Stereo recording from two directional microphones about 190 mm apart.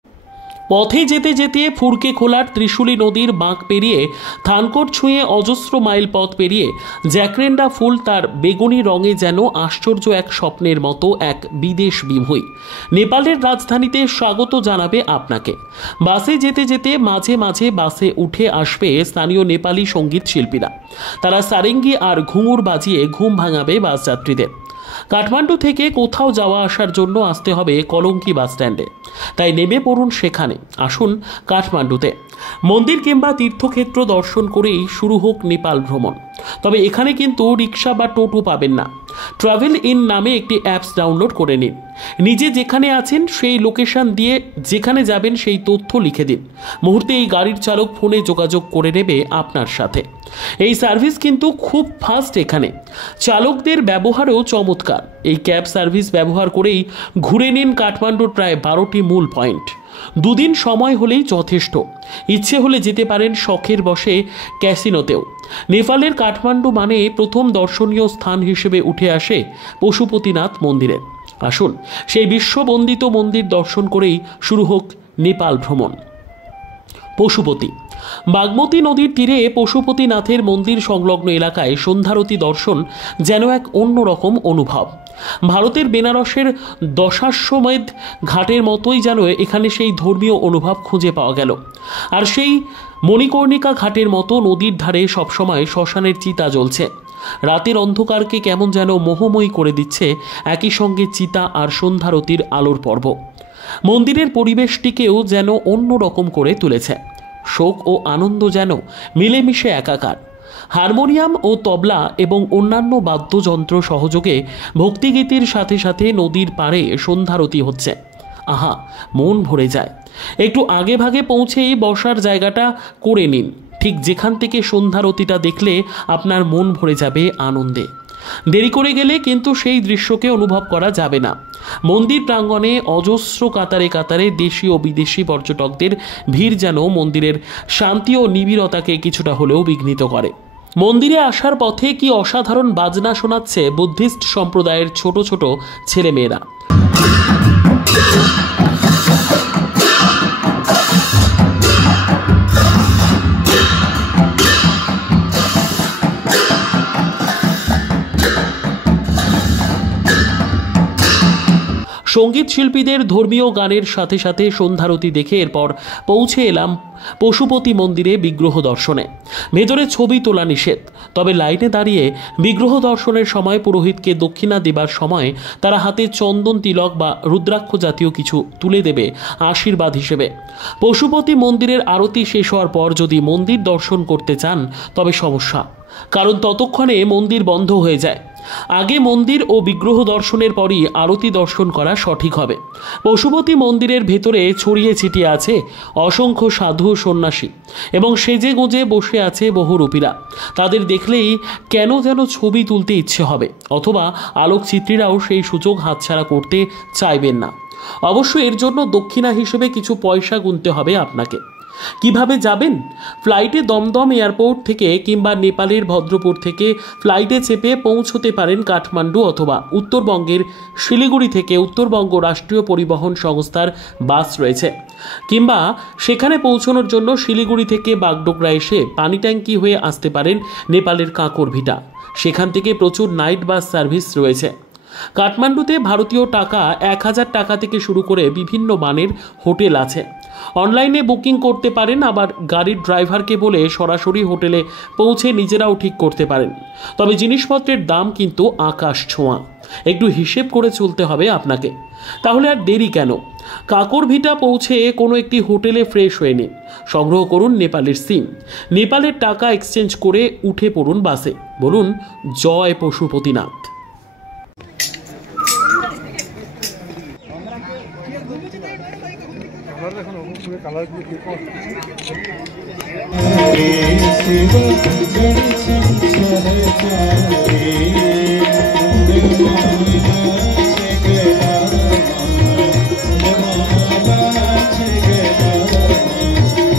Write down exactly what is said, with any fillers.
পথে যেতে যেতে ফুরকে খোলার ত্রিশুলী নদীর বাঁক পেরিয়ে থানকোট ছুঁয়ে অজস্র মাইল পথ পেরিয়ে জ্যাকরেন্ডা ফুল তার বেগুনি রঙে যেন আশ্চর্য এক স্বপ্নের মতো এক বিদেশ বিভূই নেপালের রাজধানীতে স্বাগত জানাবে আপনাকে। বাসে যেতে যেতে মাঝে মাঝে বাসে উঠে আসবে স্থানীয় নেপালি সঙ্গীত শিল্পীরা। তারা সারেঙ্গি আর ঘুঙুর বাজিয়ে ঘুম ভাঙাবে বাস যাত্রীদের। কাঠমান্ডু থেকে কোথাও যাওয়া আসার জন্য আসতে হবে কলঙ্কি বাস স্ট্যান্ডে, তাই নেমে পড়ুন সেখানে। আসুন কাঠমান্ডুতে। মন্দির কিংবা তীর্থক্ষেত্র দর্শন করেই শুরু হোক নেপাল ভ্রমণ। তবে এখানে কিন্তু রিক্সা বা টোটো পাবেন না। ট্রাভেল ইন নামে একটি অ্যাপস ডাউনলোড করে নিন। নিজে যেখানে আছেন সেই লোকেশন দিয়ে যেখানে যাবেন সেই তথ্য লিখে দিন। মুহূর্তে এই গাড়ির চালক ফোনে যোগাযোগ করে নেবে আপনার সাথে। এই সার্ভিস কিন্তু খুব ফাস্ট। এখানে চালকদের ব্যবহারও চমৎকার। এই ক্যাব সার্ভিস ব্যবহার করেই ঘুরে নিন কাঠমান্ডুর প্রায় বারোটি মূল পয়েন্ট। দুদিন সময় হলেই যথেষ্ট। ইচ্ছে হলে যেতে পারেন শখের বসে ক্যাসিনোতেও। নেপালের কাঠমান্ডু মানে প্রথম দর্শনীয় স্থান হিসেবে উঠে আসে পশুপতিনাথ মন্দিরের। আসুন সেই বিশ্ববন্দিত মন্দির দর্শন করেই শুরু হোক নেপাল ভ্রমণ। পশুপতি বাগমতী নদীর তীরে পশুপতিনাথের মন্দির সংলগ্ন এলাকায় সন্ধ্যারতি দর্শন যেন এক অন্যরকম অনুভব। ভারতের বেনারসের দশাশ্বমেধ ঘাটের মতোই যেন এখানে সেই ধর্মীয় অনুভব খুঁজে পাওয়া গেল। আর সেই মণিকর্ণিকা ঘাটের মতো নদীর ধারে সবসময় শ্মশানের চিতা জ্বলছে। রাতের অন্ধকারকে কেমন যেন মোহময়ী করে দিচ্ছে একই সঙ্গে চিতা আর সন্ধ্যারতির আলোর পর্ব। মন্দিরের পরিবেশটিকেও যেন অন্যরকম করে তুলেছে। শোক ও আনন্দ যেন মিলেমিশে একাকার। হারমোনিয়াম ও তবলা এবং অন্যান্য বাদ্যযন্ত্র সহযোগে ভক্তিগীতির সাথে সাথে নদীর পাড়ে সন্ধ্যারতি হচ্ছে। আহা, মন ভরে যায়। একটু আগে ভাগে পৌঁছেই বসার জায়গাটা করে নিন, ঠিক যেখান থেকে সন্ধ্যারতিটা দেখলে আপনার মন ভরে যাবে আনন্দে। দেরি করে গেলে কিন্তু সেই দৃশ্যকে অনুভব করা যাবে না। মন্দির প্রাঙ্গণে অজস্র কাতারে কাতারে দেশি ও বিদেশি পর্যটকদের ভিড় যেন মন্দিরের শান্তি ও নিবিড়তাকে কিছুটা হলেও বিঘ্নিত করে। মন্দিরে আসার পথে কি অসাধারণ বাজনা শোনাচ্ছে বুদ্ধিস্ট সম্প্রদায়ের ছোট ছোট ছেলেমেয়েরা। সঙ্গীত শিল্পীদের ধর্মীয় গানের সাথে সাথে সন্ধ্যারতি দেখে এরপর পৌঁছে এলাম পশুপতি মন্দিরে বিগ্রহ দর্শনে। ভেতরে ছবি তোলা নিষেধ, তবে লাইনে দাঁড়িয়ে বিগ্রহ দর্শনের সময় পুরোহিতকে দক্ষিণা দেবার সময় তারা হাতে চন্দন তিলক বা রুদ্রাক্ষ জাতীয় কিছু তুলে দেবে আশীর্বাদ হিসেবে। পশুপতি মন্দিরের আরতি শেষ হওয়ার পর যদি মন্দির দর্শন করতে চান তবে সমস্যা, কারণ ততক্ষণে মন্দির বন্ধ হয়ে যায়। আগে মন্দির ও বিগ্রহ দর্শনের পরই আরতি দর্শন করা সঠিক হবে। পশুপতি মন্দিরের ভেতরে ছড়িয়ে ছিটিয়ে আছে অসংখ্য সাধু সন্ন্যাসী এবং সেজে গুঁজে বসে আছে বহুরূপীরা। তাদের দেখলেই কেন যেন ছবি তুলতে ইচ্ছে হবে, অথবা আলোকচিত্রীরাও সেই সুযোগ হাতছাড়া করতে চাইবেন না। অবশ্য এর জন্য দক্ষিণা হিসেবে কিছু পয়সা গুনতে হবে আপনাকে। কিভাবে যাবেন? ফ্লাইটে দমদম এয়ারপোর্ট থেকে কিংবা নেপালের ভদ্রপুর থেকে ফ্লাইটে চেপে পৌঁছতে পারেন কাঠমান্ডু, অথবা উত্তরবঙ্গের শিলিগুড়ি থেকে উত্তরবঙ্গ রাষ্ট্রীয় পরিবহন সংস্থার বাস রয়েছে, কিংবা সেখানে পৌঁছানোর জন্য শিলিগুড়ি থেকে বাগডোগরা এসে পানিট্যাঙ্কি হয়ে আসতে পারেন নেপালের কাঁকরভিটা। সেখান থেকে প্রচুর নাইট বাস সার্ভিস রয়েছে। কাঠমান্ডুতে ভারতীয় টাকা এক হাজার টাকা থেকে শুরু করে বিভিন্ন মানের হোটেল আছে। অনলাইনে বুকিং করতে পারেন, আবার গাড়ির ড্রাইভারকে বলে সরাসরি হোটেলে পৌঁছে নিজেরাও ঠিক করতে পারেন। তবে জিনিসপত্রের দাম কিন্তু আকাশ ছোঁয়া। একটু হিসেব করে চলতে হবে আপনাকে। তাহলে আর দেরি কেন? কাঁকরভিটা পৌঁছে কোনো একটি হোটেলে ফ্রেশ হয়ে নিন, সংগ্রহ করুন নেপালের সিম, নেপালের টাকা এক্সচেঞ্জ করে উঠে পড়ুন বাসে, বলুন জয় পশুপতিনাথ।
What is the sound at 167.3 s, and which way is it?
Speech, 40° right (ahead or behind).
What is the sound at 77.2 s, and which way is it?
Speech, 45° right (ahead or behind).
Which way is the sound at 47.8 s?
40° right (ahead or behind).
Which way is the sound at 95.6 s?
40° right (ahead or behind).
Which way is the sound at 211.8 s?
20° right (ahead or behind).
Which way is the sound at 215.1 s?
30° right (ahead or behind).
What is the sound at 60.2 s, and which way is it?
Speech, 40° right (ahead or behind).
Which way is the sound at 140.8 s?
30° right (ahead or behind).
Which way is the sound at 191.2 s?
50° right (ahead or behind).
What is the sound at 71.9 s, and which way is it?
Speech, 40° right (ahead or behind).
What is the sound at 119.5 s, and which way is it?
Speech, 50° right (ahead or behind).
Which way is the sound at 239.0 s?
30° right (ahead or behind).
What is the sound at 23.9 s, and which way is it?
Speech, 45° right (ahead or behind).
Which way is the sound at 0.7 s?
35° right (ahead or behind).